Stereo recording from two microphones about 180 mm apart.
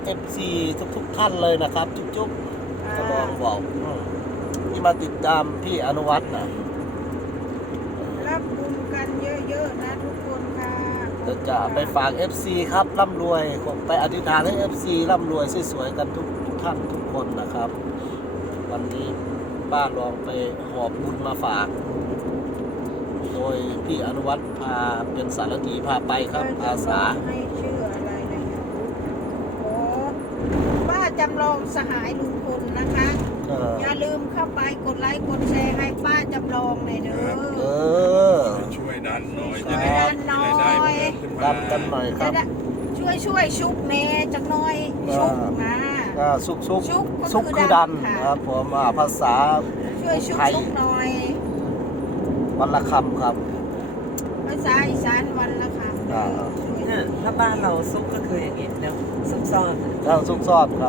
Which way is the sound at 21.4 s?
30° left (ahead or behind).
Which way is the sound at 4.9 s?
15° left (ahead or behind).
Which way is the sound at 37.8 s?
10° right (ahead or behind).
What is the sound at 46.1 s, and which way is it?
Speech, 10° left (ahead or behind).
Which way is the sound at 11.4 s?
10° left (ahead or behind).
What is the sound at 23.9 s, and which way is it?
Speech, 25° left (ahead or behind).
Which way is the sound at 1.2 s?
30° left (ahead or behind).